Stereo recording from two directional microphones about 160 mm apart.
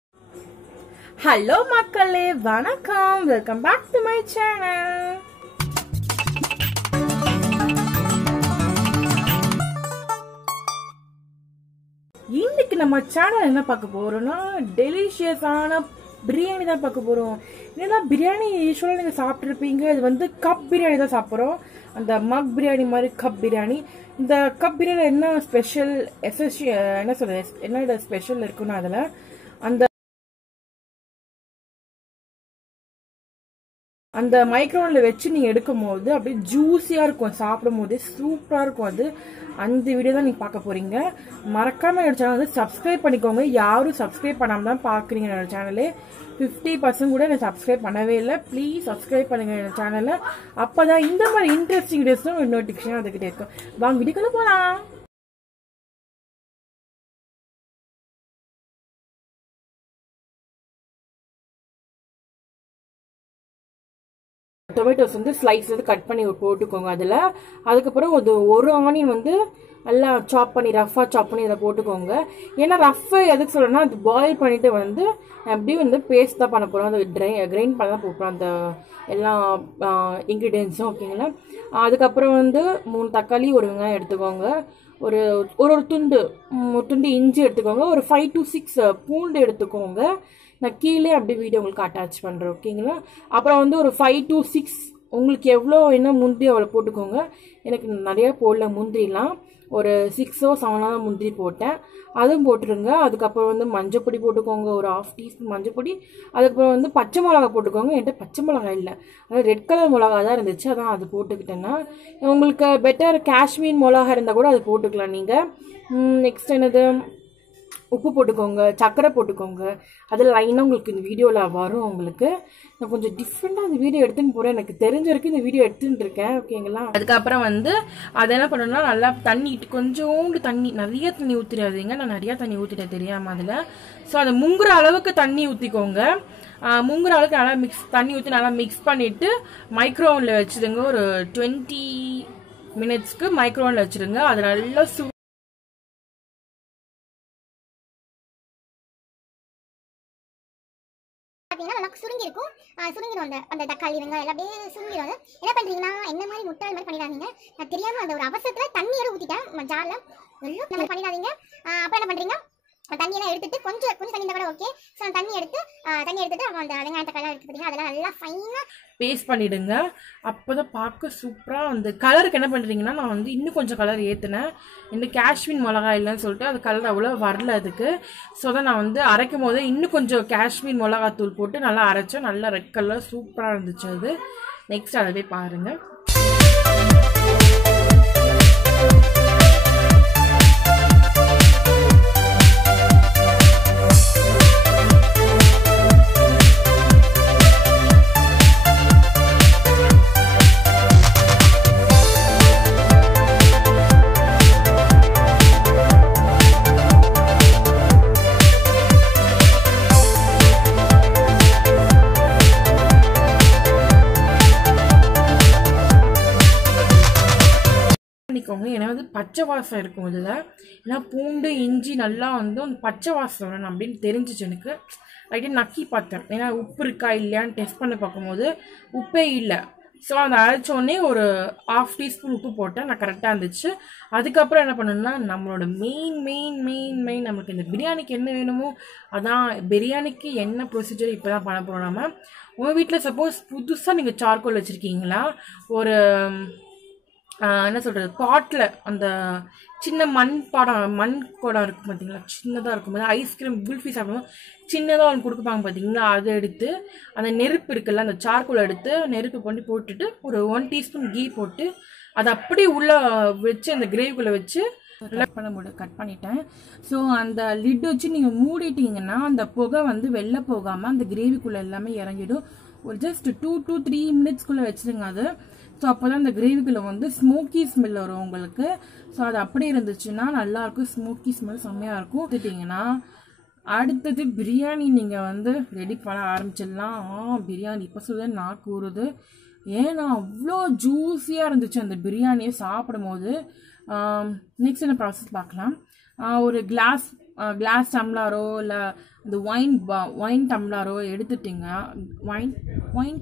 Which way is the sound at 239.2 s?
15° right (ahead or behind).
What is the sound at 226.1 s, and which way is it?
A woman's voice, 10° right (ahead or behind).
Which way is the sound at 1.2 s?
5° right (ahead or behind).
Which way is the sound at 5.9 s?
Centre (ahead or behind).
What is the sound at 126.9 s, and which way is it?
A woman's voice, 15° left (ahead or behind).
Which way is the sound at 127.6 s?
10° right (ahead or behind).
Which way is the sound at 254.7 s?
10° right (ahead or behind).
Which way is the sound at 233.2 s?
10° right (ahead or behind).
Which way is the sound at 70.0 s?
10° right (ahead or behind).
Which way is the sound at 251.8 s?
10° left (ahead or behind).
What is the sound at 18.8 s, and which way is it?
A woman's voice, 5° right (ahead or behind).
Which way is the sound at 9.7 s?
20° right (ahead or behind).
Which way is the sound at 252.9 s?
10° right (ahead or behind).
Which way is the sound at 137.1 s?
10° right (ahead or behind).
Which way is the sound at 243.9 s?
10° right (ahead or behind).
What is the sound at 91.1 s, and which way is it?
A woman's voice, 5° right (ahead or behind).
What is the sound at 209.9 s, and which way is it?
Music, centre (ahead or behind).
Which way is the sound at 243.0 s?
20° left (ahead or behind).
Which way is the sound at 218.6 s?
10° right (ahead or behind).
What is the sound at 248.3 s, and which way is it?
Speech, 10° right (ahead or behind).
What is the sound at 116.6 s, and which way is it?
Speech, 10° right (ahead or behind).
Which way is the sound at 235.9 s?
10° right (ahead or behind).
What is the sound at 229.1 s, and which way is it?
A woman's voice, 10° right (ahead or behind).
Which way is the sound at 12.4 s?
5° right (ahead or behind).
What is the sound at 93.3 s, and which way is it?
Speech, 10° right (ahead or behind).